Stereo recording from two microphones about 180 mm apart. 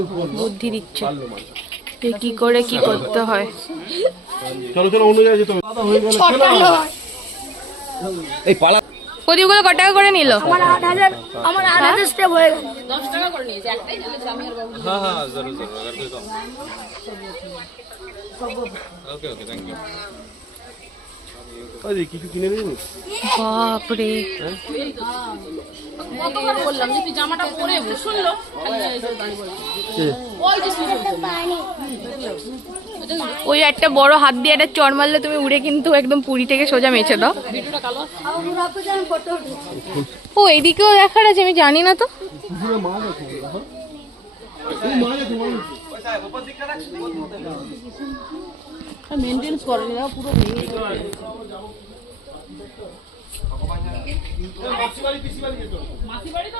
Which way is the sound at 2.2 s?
5° right (ahead or behind).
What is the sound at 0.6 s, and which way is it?
A woman's voice, centre (ahead or behind).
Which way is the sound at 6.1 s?
35° left (ahead or behind).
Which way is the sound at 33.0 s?
5° right (ahead or behind).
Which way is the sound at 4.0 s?
30° right (ahead or behind).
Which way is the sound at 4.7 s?
55° left (ahead or behind).